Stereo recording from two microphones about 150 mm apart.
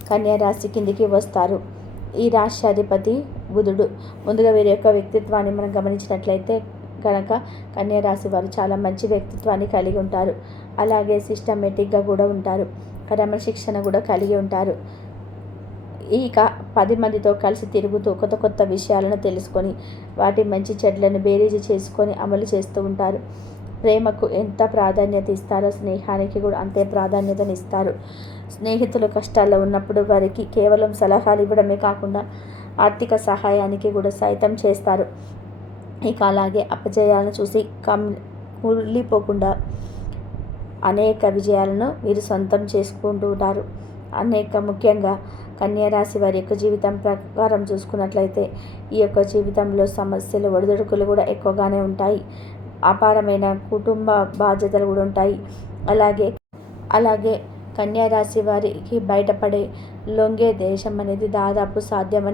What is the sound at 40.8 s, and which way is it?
A woman's voice, 35° left (ahead or behind).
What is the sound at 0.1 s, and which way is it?
A woman's voice, 35° left (ahead or behind).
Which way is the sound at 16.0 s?
30° left (ahead or behind).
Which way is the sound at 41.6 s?
35° left (ahead or behind).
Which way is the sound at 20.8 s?
30° left (ahead or behind).